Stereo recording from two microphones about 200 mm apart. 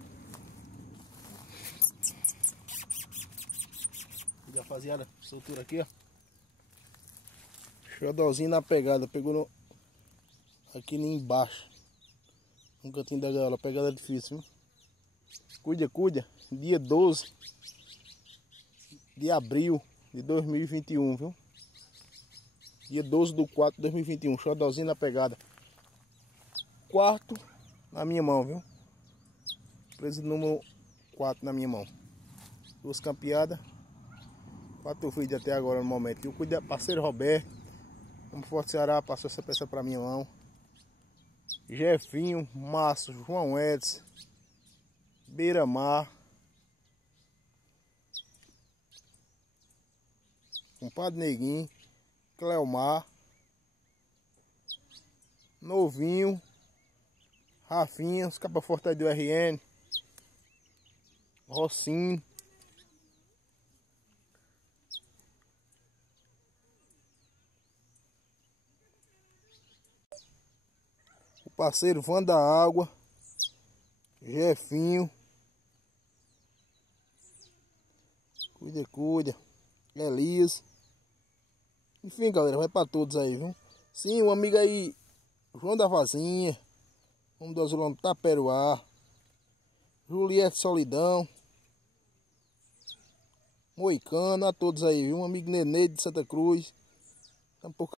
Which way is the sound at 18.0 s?
30° left (ahead or behind).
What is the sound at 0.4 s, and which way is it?
Walk, 45° left (ahead or behind).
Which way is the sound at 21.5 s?
50° left (ahead or behind).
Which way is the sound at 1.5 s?
50° left (ahead or behind).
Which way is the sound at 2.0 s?
40° left (ahead or behind).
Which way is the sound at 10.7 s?
30° left (ahead or behind).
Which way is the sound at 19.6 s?
20° left (ahead or behind).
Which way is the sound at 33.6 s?
50° left (ahead or behind).